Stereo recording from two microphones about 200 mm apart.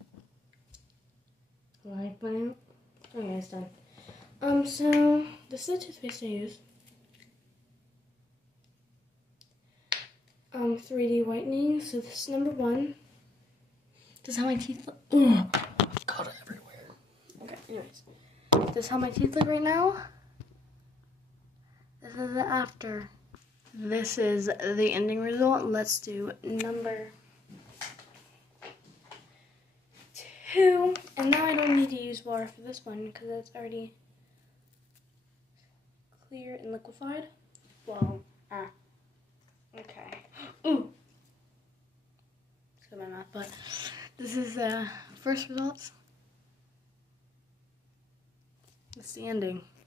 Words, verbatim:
Like button. Okay, it's done. Um, so this is the toothpaste I use. Um, three D whitening. So this is number one. This is how my teeth look. Ugh, got it everywhere. Okay, anyways. This is how my teeth look right now. This is the after. This is the ending result. Let's do number two. And now I don't need to use water for this one because it's already clear and liquefied. Well, ah. Okay. Ooh. So my mouth, but this is the first results. It's the ending.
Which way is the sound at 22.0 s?
20° right (ahead or behind).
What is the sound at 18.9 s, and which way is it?
A woman's voice, 25° right (ahead or behind).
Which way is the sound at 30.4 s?
10° right (ahead or behind).